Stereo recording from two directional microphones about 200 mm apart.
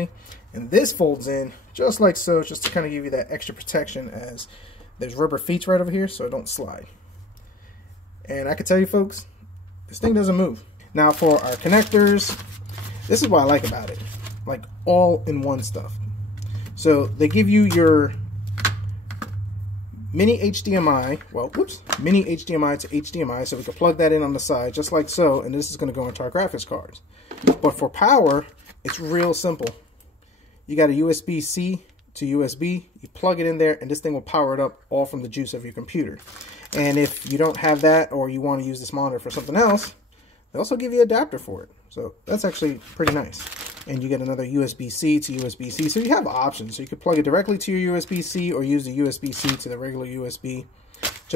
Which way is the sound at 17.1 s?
35° left (ahead or behind).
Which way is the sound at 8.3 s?
45° left (ahead or behind).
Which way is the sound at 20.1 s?
40° left (ahead or behind).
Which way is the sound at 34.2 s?
30° left (ahead or behind).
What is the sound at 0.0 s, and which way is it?
Speech, 40° left (ahead or behind).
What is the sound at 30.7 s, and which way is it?
Speech, 35° left (ahead or behind).